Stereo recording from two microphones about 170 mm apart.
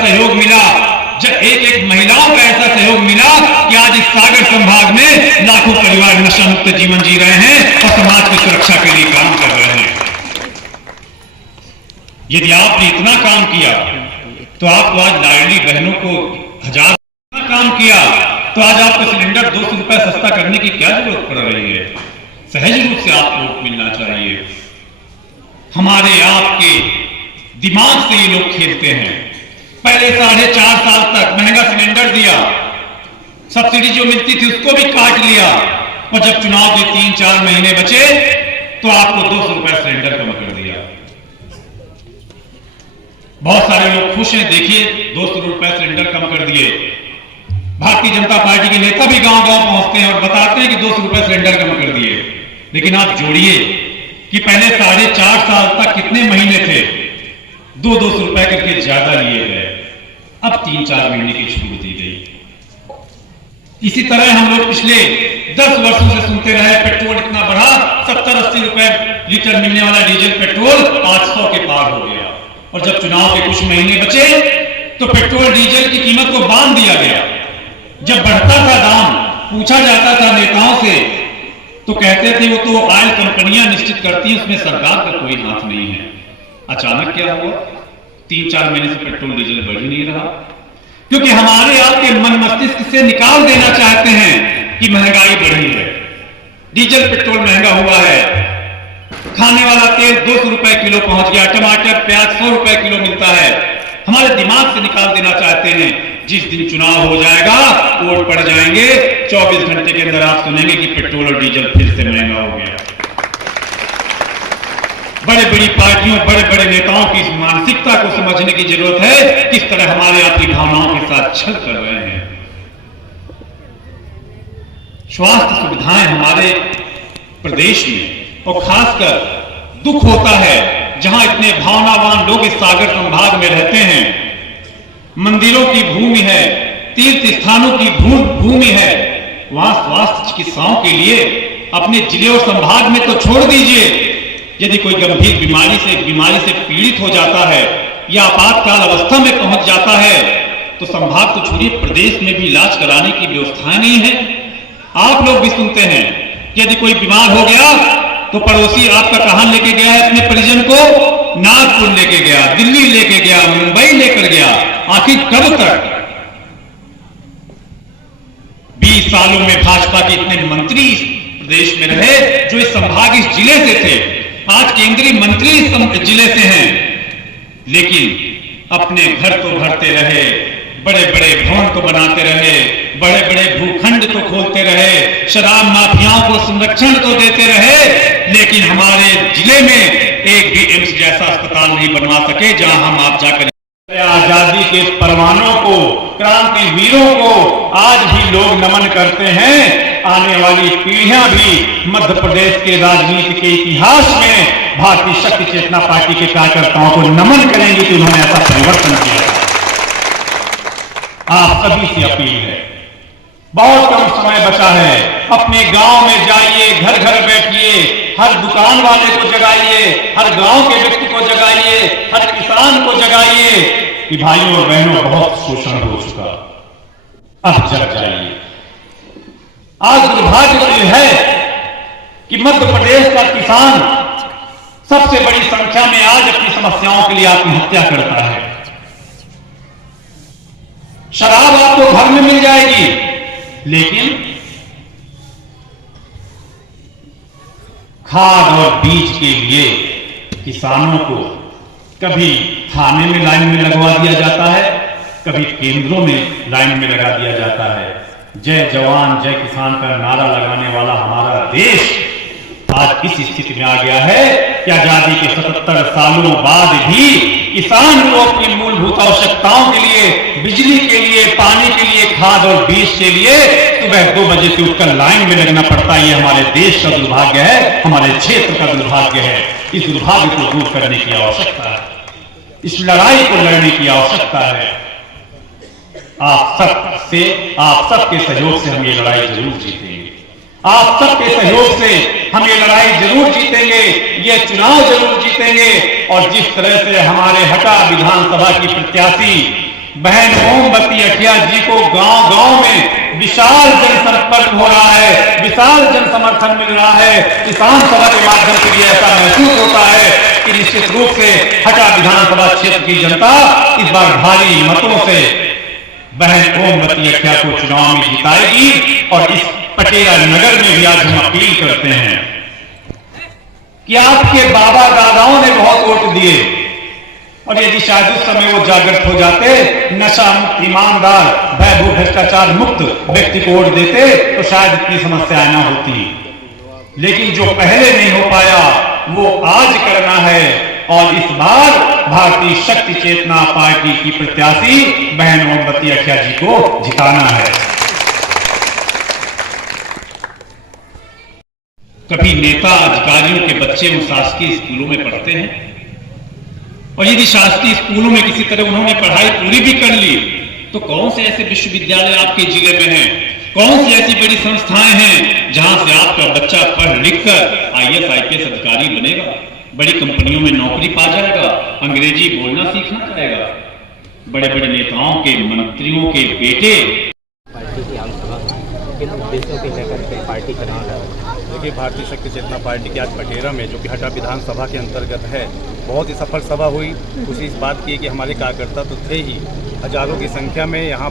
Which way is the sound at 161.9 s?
60° left (ahead or behind).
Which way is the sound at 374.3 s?
70° left (ahead or behind).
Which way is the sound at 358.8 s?
60° left (ahead or behind).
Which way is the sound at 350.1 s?
75° right (ahead or behind).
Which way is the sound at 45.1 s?
65° left (ahead or behind).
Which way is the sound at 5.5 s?
60° left (ahead or behind).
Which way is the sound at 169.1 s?
60° left (ahead or behind).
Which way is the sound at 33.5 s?
65° left (ahead or behind).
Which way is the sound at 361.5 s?
60° left (ahead or behind).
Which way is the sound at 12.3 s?
60° left (ahead or behind).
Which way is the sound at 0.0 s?
60° left (ahead or behind).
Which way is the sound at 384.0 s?
15° left (ahead or behind).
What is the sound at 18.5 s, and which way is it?
A man's voice, 65° left (ahead or behind).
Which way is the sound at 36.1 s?
65° left (ahead or behind).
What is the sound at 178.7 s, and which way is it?
A man's voice, 65° left (ahead or behind).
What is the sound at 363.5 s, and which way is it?
A man's voice, 65° left (ahead or behind).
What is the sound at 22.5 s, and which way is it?
Goat, 65° left (ahead or behind).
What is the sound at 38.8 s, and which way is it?
A man's voice, 60° left (ahead or behind).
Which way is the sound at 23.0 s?
60° left (ahead or behind).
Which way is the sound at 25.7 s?
65° left (ahead or behind).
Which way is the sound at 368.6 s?
65° left (ahead or behind).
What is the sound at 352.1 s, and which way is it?
A man's voice, 65° left (ahead or behind).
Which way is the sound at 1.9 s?
60° left (ahead or behind).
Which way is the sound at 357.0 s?
65° left (ahead or behind).